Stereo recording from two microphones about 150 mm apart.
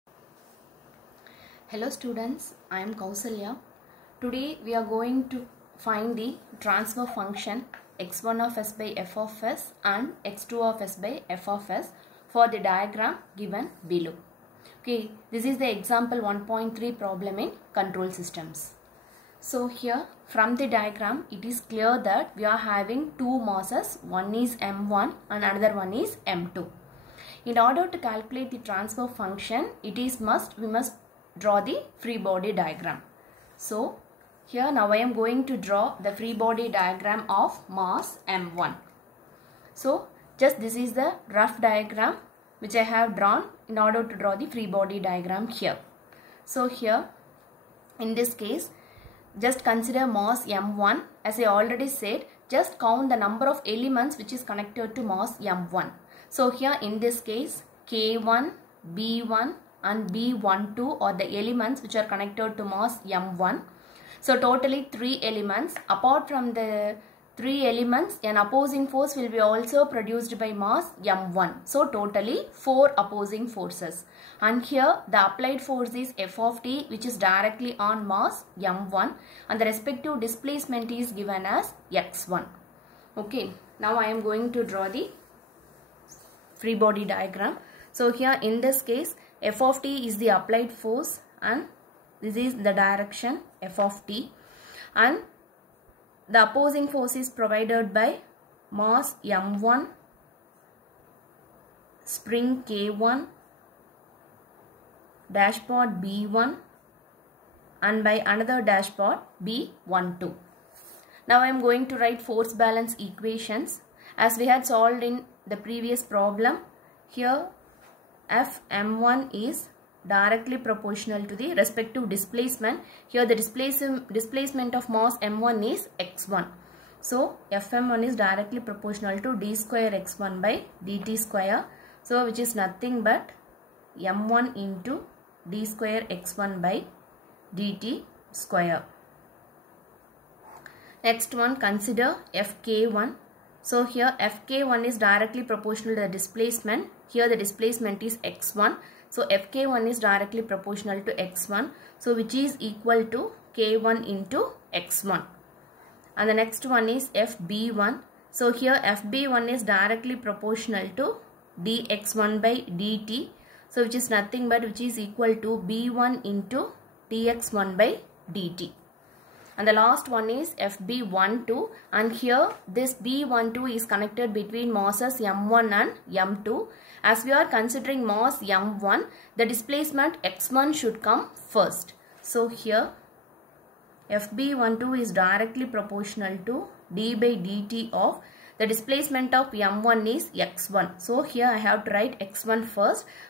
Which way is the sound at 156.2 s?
70° right (ahead or behind).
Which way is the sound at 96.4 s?
70° right (ahead or behind).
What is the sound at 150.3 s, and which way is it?
A woman's voice, 65° right (ahead or behind).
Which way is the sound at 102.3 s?
75° right (ahead or behind).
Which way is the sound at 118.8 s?
75° right (ahead or behind).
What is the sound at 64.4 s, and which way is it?
A woman's voice, 40° right (ahead or behind).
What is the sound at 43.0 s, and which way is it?
A woman's voice, 45° right (ahead or behind).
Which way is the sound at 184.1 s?
75° right (ahead or behind).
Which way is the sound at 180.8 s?
60° right (ahead or behind).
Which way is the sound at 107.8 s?
75° right (ahead or behind).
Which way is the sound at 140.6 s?
65° right (ahead or behind).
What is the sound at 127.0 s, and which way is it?
A woman's voice, 75° right (ahead or behind).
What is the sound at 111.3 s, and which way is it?
A woman's voice, 55° right (ahead or behind).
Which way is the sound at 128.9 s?
75° right (ahead or behind).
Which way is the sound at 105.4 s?
70° right (ahead or behind).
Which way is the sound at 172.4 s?
60° right (ahead or behind).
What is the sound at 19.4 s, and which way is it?
A woman's voice, 35° right (ahead or behind).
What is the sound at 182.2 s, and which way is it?
A woman's voice, 70° right (ahead or behind).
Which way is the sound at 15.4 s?
40° right (ahead or behind).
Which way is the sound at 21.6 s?
45° right (ahead or behind).